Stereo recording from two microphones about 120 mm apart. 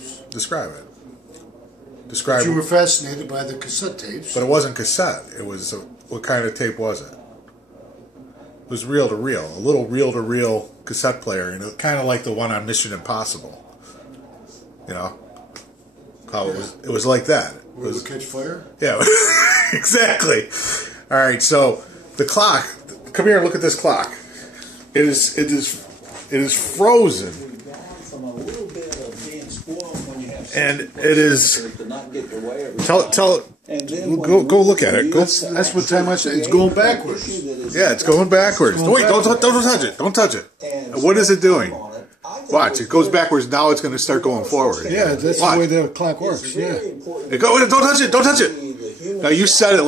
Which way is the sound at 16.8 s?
25° left (ahead or behind).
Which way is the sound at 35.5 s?
15° left (ahead or behind).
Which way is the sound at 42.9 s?
20° right (ahead or behind).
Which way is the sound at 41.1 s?
Centre (ahead or behind).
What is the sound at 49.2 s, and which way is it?
Speech, 30° right (ahead or behind).